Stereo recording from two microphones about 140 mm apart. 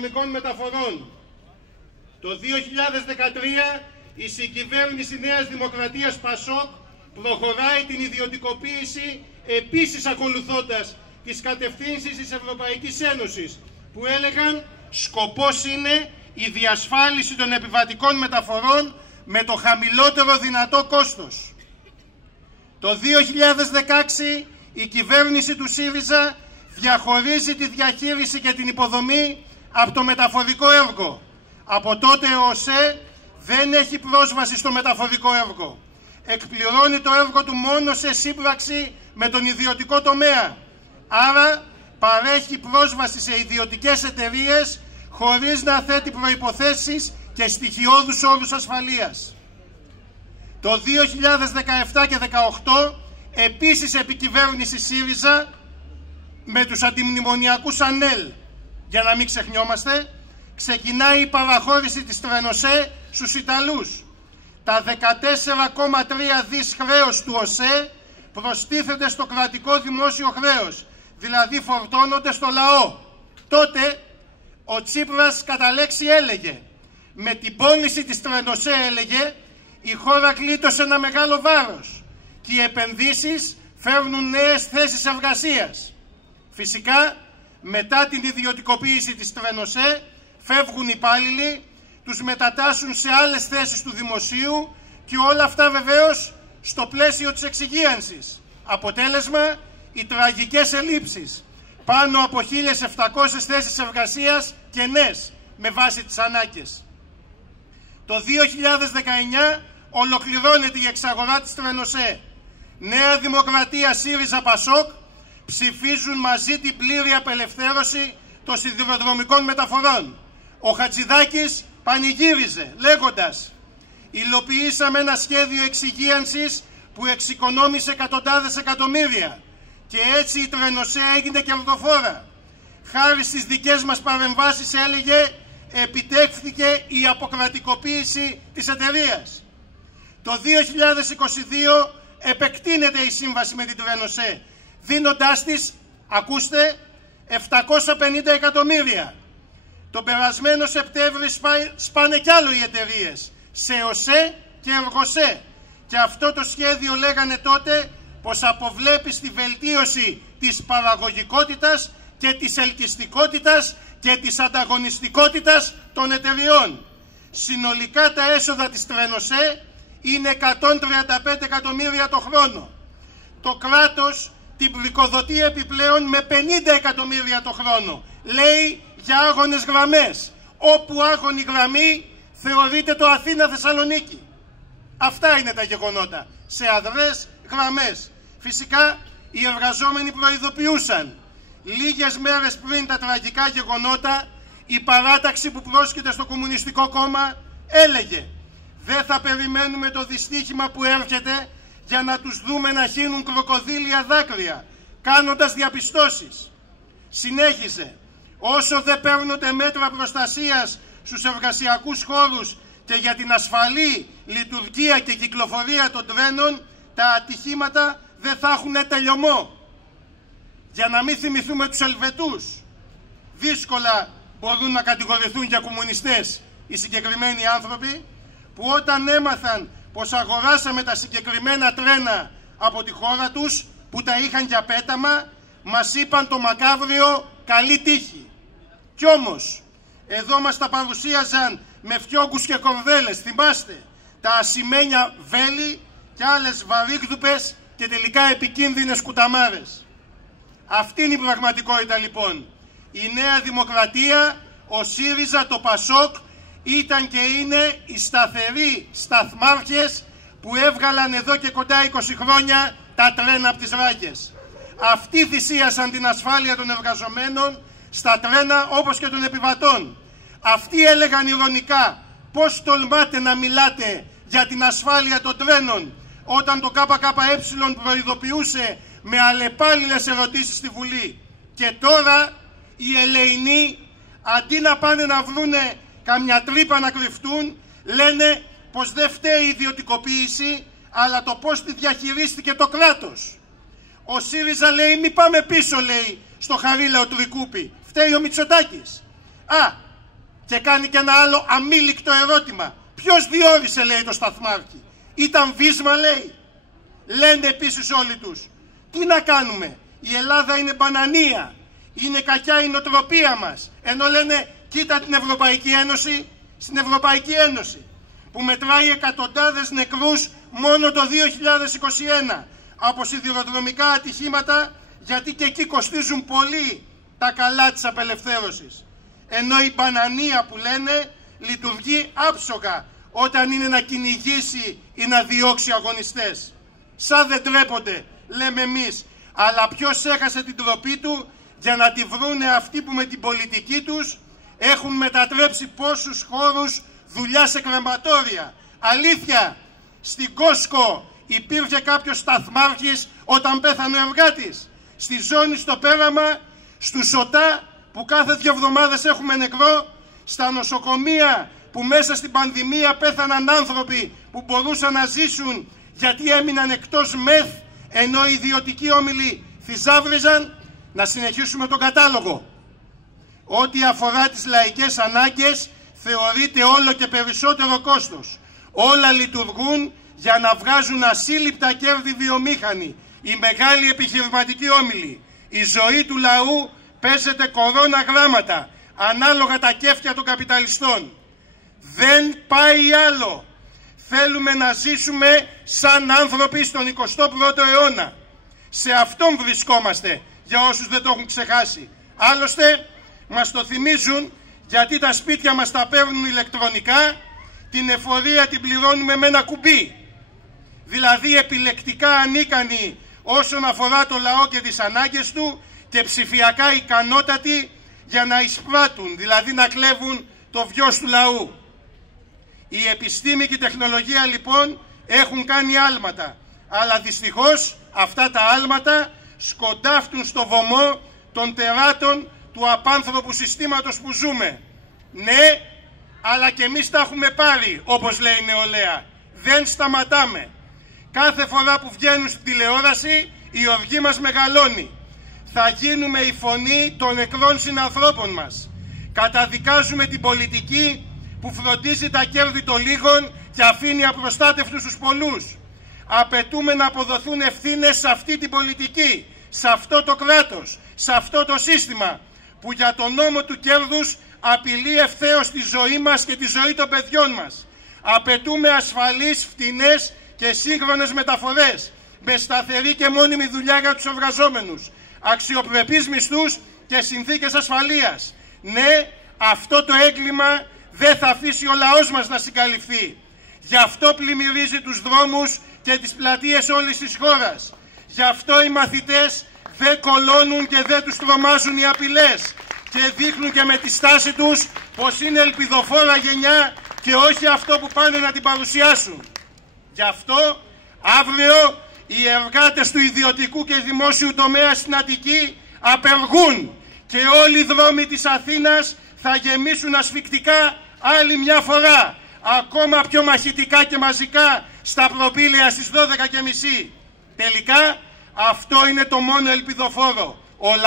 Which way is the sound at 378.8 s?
20° right (ahead or behind).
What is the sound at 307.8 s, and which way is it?
A man's voice, 20° right (ahead or behind).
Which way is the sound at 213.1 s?
15° right (ahead or behind).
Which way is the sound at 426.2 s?
15° right (ahead or behind).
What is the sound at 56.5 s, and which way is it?
A man's voice, 20° right (ahead or behind).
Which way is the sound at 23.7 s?
20° right (ahead or behind).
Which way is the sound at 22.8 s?
20° right (ahead or behind).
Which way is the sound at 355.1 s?
20° right (ahead or behind).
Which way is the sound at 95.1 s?
20° right (ahead or behind).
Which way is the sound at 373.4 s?
20° right (ahead or behind).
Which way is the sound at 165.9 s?
15° right (ahead or behind).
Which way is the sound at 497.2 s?
20° right (ahead or behind).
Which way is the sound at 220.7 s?
20° right (ahead or behind).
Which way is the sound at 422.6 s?
15° right (ahead or behind).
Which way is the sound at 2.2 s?
45° left (ahead or behind).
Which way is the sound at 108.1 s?
15° right (ahead or behind).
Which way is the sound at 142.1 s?
20° right (ahead or behind).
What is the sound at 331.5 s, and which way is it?
A man's voice, 20° right (ahead or behind).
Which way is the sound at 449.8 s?
15° right (ahead or behind).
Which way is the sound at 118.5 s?
15° right (ahead or behind).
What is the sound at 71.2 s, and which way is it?
A man's voice, 15° right (ahead or behind).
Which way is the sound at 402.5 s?
15° right (ahead or behind).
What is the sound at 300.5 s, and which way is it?
A man's voice, 20° right (ahead or behind).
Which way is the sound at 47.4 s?
20° right (ahead or behind).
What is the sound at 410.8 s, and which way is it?
A man's voice, 15° right (ahead or behind).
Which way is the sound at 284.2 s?
20° right (ahead or behind).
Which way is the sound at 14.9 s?
5° left (ahead or behind).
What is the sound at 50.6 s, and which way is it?
A man's voice, 20° right (ahead or behind).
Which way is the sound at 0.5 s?
50° left (ahead or behind).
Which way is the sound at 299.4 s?
20° right (ahead or behind).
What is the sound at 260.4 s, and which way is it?
A man's voice, 20° right (ahead or behind).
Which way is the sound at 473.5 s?
15° right (ahead or behind).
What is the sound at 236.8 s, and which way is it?
A man's voice, 20° right (ahead or behind).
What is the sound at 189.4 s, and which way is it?
A man's voice, 20° right (ahead or behind).